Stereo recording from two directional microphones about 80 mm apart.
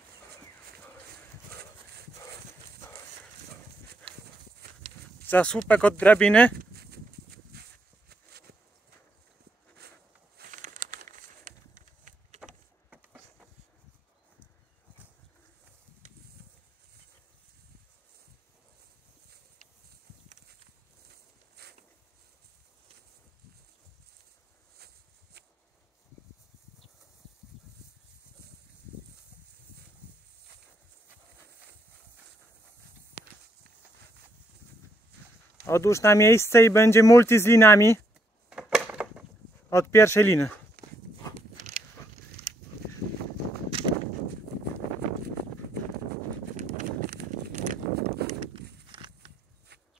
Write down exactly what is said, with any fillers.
Za słupek od drabiny. Odłóż na miejsce i będzie multi z linami od pierwszej liny.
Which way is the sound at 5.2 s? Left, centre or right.
Left.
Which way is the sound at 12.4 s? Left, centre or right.
Centre.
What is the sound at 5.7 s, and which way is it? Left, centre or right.
Speech, centre.